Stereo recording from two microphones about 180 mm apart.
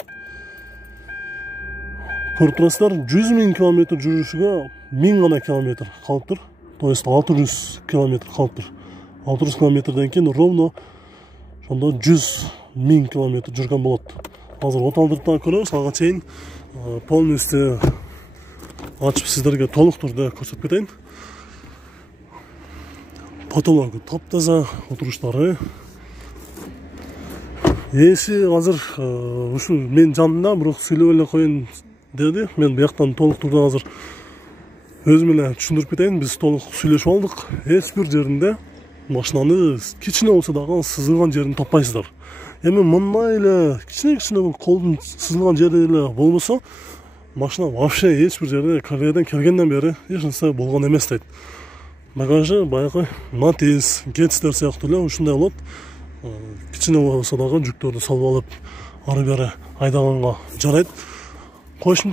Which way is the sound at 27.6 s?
15° left (ahead or behind).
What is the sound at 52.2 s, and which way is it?
Speech, 5° left (ahead or behind).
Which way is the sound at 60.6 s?
5° right (ahead or behind).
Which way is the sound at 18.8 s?
Centre (ahead or behind).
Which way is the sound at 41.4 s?
10° left (ahead or behind).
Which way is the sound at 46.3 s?
5° right (ahead or behind).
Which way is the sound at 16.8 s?
10° left (ahead or behind).